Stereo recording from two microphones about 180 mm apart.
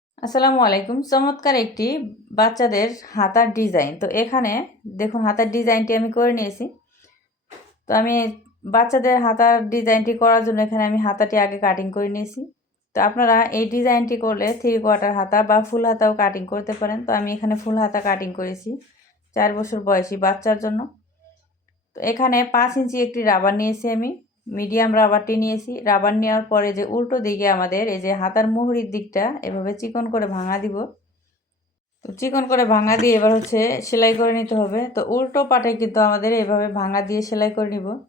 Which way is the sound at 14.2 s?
50° left (ahead or behind).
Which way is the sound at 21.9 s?
50° left (ahead or behind).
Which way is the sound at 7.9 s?
50° left (ahead or behind).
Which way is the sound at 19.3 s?
50° left (ahead or behind).